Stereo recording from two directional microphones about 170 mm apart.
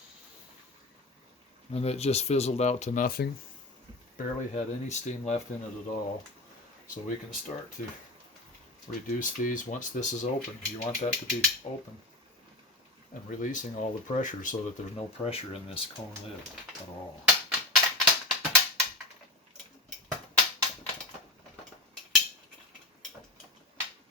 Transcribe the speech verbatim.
And it just fizzled out to nothing. Barely had any steam left in it at all. So we can start to reduce these once this is open. You want that to be open and releasing all the pressure so that there's no pressure in this cone lid at all.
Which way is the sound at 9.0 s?
50° left (ahead or behind).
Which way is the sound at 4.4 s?
40° left (ahead or behind).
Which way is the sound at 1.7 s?
40° left (ahead or behind).